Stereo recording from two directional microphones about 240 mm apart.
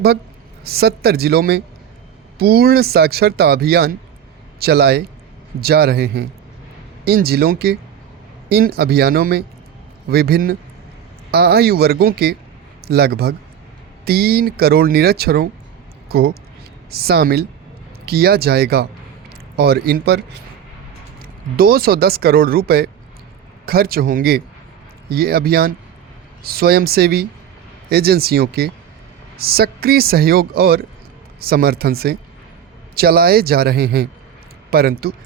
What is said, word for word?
लगभग सत्तर जिलों में पूर्ण साक्षरता अभियान चलाए जा रहे हैं। इन जिलों के इन अभियानों में विभिन्न आयु वर्गों के लगभग तीन करोड़ निरक्षरों को शामिल किया जाएगा और इन पर दो सौ दस करोड़ रुपए खर्च होंगे। ये अभियान स्वयंसेवी एजेंसियों के सक्रिय सहयोग और समर्थन से चलाए जा रहे हैं, परंतु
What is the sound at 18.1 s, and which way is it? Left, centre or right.
Speech, right.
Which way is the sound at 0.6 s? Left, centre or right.
Right.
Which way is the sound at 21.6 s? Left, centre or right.
Right.